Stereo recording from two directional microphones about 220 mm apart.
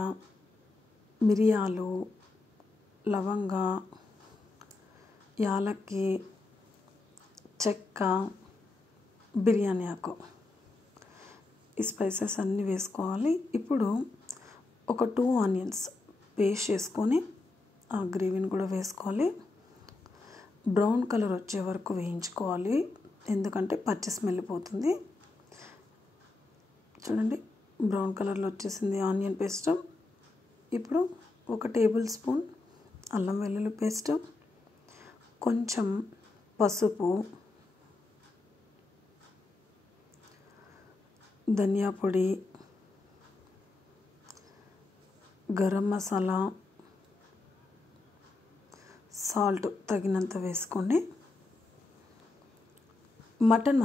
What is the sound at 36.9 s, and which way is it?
Speech, 10° left (ahead or behind).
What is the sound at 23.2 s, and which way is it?
A woman's voice, 15° right (ahead or behind).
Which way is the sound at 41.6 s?
10° right (ahead or behind).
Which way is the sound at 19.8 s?
15° right (ahead or behind).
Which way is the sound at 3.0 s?
5° right (ahead or behind).